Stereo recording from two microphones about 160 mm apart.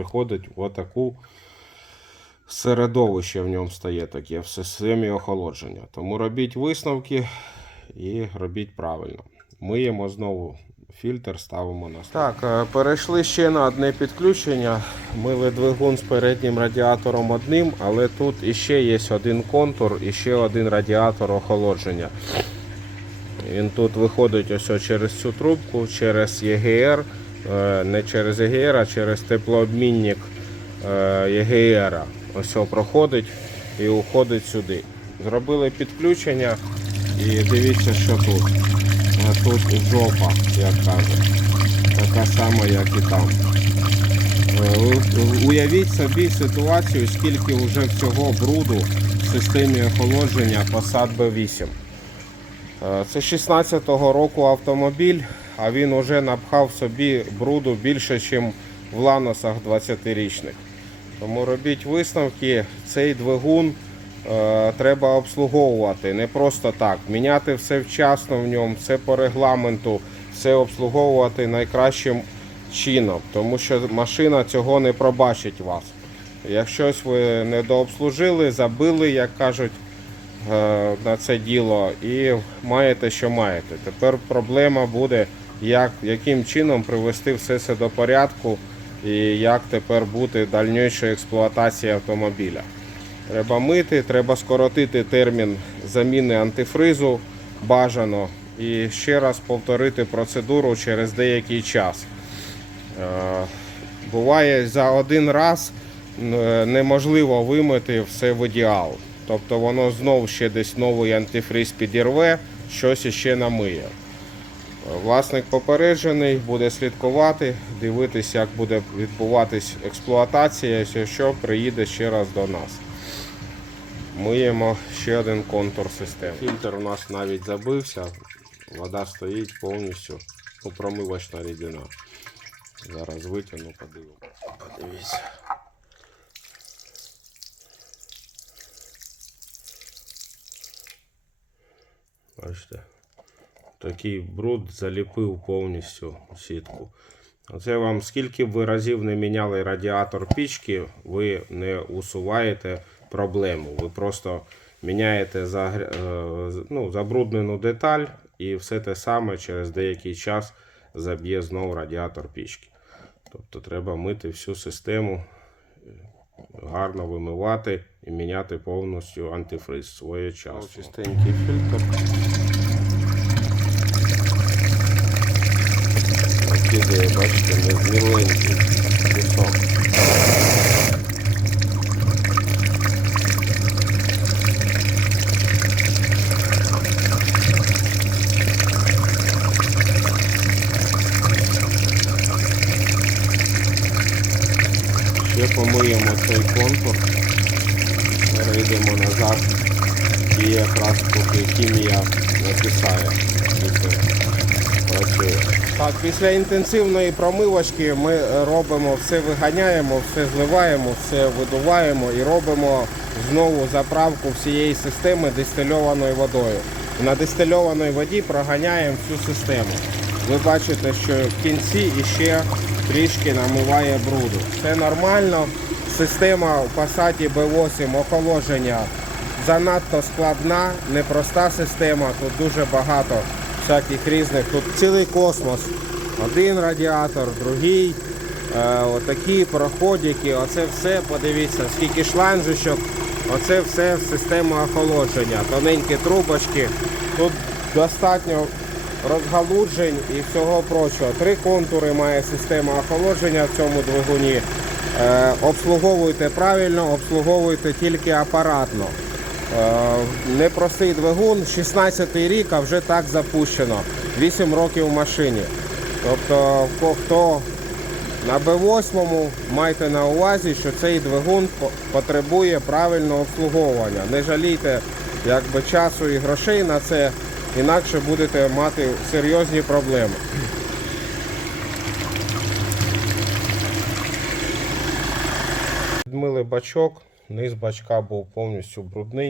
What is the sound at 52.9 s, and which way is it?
Speech, 10° right (ahead or behind).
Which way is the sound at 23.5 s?
10° right (ahead or behind).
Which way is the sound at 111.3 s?
Centre (ahead or behind).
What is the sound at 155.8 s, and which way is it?
Speech, 5° right (ahead or behind).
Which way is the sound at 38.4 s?
10° right (ahead or behind).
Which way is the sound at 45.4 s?
5° right (ahead or behind).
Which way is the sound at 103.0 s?
5° right (ahead or behind).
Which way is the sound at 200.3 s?
10° right (ahead or behind).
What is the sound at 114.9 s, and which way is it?
Speech, centre (ahead or behind).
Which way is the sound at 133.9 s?
5° right (ahead or behind).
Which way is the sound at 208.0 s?
25° right (ahead or behind).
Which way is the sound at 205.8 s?
10° right (ahead or behind).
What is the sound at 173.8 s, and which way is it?
Water, 5° right (ahead or behind).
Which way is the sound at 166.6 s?
10° right (ahead or behind).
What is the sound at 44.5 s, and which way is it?
Water, 5° right (ahead or behind).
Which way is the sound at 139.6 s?
Centre (ahead or behind).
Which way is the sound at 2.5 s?
Centre (ahead or behind).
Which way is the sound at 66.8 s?
10° right (ahead or behind).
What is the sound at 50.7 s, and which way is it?
Speech, 20° right (ahead or behind).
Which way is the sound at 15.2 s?
25° right (ahead or behind).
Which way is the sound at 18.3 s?
10° right (ahead or behind).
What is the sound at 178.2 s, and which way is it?
Water, 10° right (ahead or behind).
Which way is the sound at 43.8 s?
5° right (ahead or behind).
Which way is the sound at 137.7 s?
5° right (ahead or behind).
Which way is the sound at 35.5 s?
Centre (ahead or behind).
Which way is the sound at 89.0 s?
5° right (ahead or behind).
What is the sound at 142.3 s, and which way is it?
Speech, centre (ahead or behind).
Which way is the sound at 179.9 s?
15° right (ahead or behind).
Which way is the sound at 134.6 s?
20° right (ahead or behind).